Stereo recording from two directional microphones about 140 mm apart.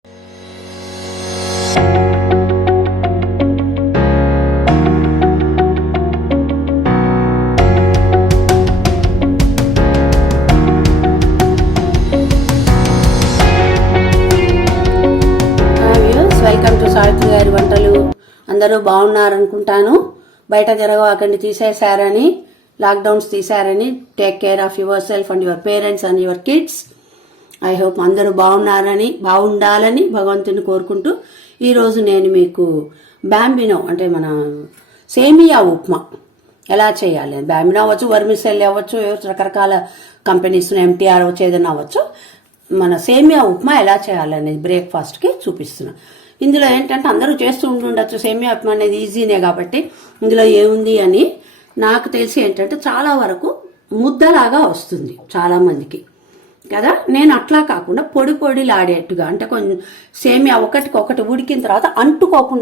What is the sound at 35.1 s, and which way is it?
A woman's voice, 35° right (ahead or behind).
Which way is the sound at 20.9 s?
25° right (ahead or behind).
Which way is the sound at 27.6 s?
55° right (ahead or behind).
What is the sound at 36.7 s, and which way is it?
A woman's voice, 40° right (ahead or behind).